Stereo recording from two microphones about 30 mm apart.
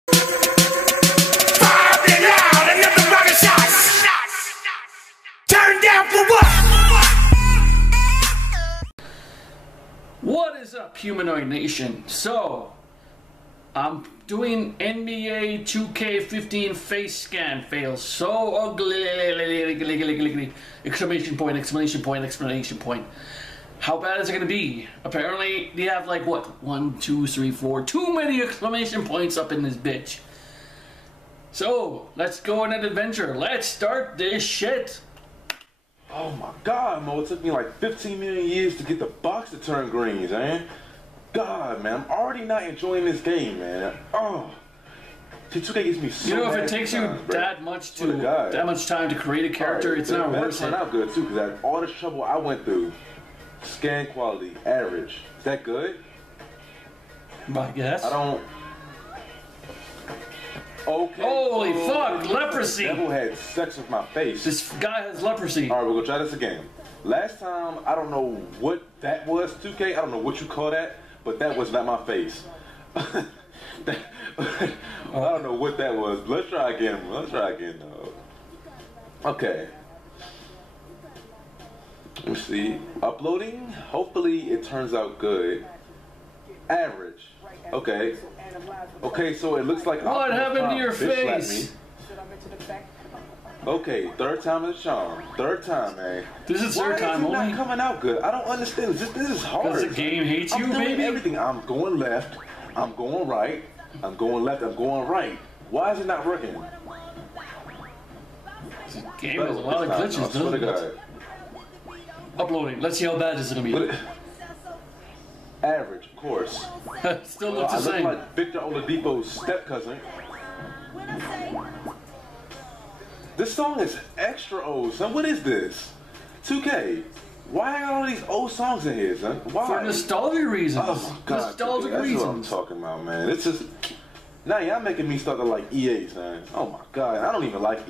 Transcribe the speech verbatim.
What is up, Humanoid Nation? So, I'm doing N B A two K fifteen face scan fails. So ugly! Exclamation point! Exclamation point! Exclamation point! How bad is it gonna be? Apparently, they have like what? One, two, three, four. Too many exclamation points up in this bitch. So let's go on an adventure. Let's start this shit. Oh my God, Mo, it took me like fifteen million years to get the box to turn green, man. God, man, I'm already not enjoying this game, man. Oh, two K gets me so You know, if it takes you times, that much to that much time to create a character, right, it's not worth it. Turn out good too, because all the trouble I went through, scan quality, average. Is that good? I guess. I don't. Okay. Holy so fuck, leprosy! The devil had sex with my face. This guy has leprosy. Alright, we're gonna try this again. Last time, I don't know what that was, two K. I don't know what you call that, but that was not my face. that, I don't know what that was. Let's try again. Let's try again, though. Okay. Let's see. Uploading. Hopefully, it turns out good. Average. Okay. Okay, so it looks like what happened to your face? Okay, third time is a charm. Third time, man. This is third time only. Why is it not coming out good? I don't understand. This, this is hard. Because the game hates you, baby? I'm doing everything. I'm going left. I'm going right. I'm going left. I'm going right. Why is it not working? This game has a lot of glitches, doesn't it? Uploading. Let's see how bad this is going to be. Average, of course. Still looks uh, the I same. I look like Victor Oladipo's step cousin. This song is extra old, son. What is this? two K. Why are all these old songs in here, son? Why? For nostalgia reasons. Oh, God, nostalgic that's reasons. That's what I'm talking about, man. It's just now y'all making me start to like E A, son. Oh my God, I don't even like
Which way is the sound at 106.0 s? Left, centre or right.
Centre.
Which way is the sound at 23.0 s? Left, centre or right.
Centre.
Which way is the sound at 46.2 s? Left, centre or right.
Centre.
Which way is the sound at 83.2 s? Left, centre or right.
Centre.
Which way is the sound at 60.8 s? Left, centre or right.
Centre.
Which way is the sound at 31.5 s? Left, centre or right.
Centre.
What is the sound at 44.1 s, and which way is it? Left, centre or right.
Speech, left.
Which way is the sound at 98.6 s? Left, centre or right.
Centre.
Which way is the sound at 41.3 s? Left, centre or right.
Left.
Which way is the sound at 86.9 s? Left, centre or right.
Centre.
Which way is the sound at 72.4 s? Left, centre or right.
Centre.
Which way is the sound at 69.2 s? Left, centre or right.
Left.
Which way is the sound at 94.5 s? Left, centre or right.
Centre.